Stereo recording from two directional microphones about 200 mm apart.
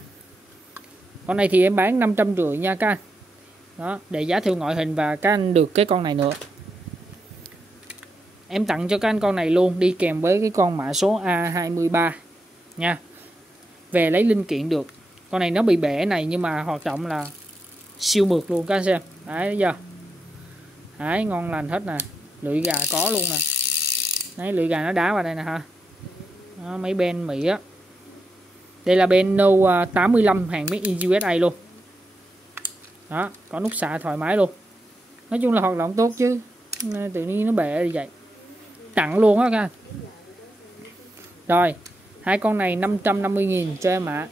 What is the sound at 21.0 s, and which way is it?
Speech, 5° right (ahead or behind).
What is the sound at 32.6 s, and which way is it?
Speech, 10° right (ahead or behind).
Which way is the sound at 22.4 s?
10° right (ahead or behind).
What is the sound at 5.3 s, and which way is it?
Speech, 30° right (ahead or behind).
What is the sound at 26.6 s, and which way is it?
Speech, 5° right (ahead or behind).